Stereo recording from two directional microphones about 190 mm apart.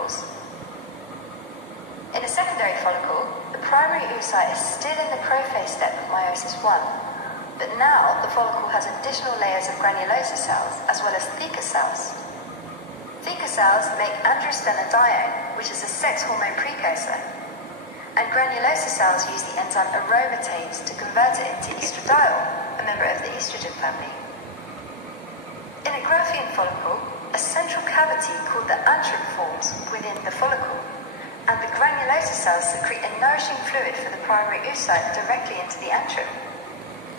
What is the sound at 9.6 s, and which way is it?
A woman's voice, 50° left (ahead or behind).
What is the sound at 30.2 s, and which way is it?
A woman's voice, 45° left (ahead or behind).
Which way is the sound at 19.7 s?
40° left (ahead or behind).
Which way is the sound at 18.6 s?
50° left (ahead or behind).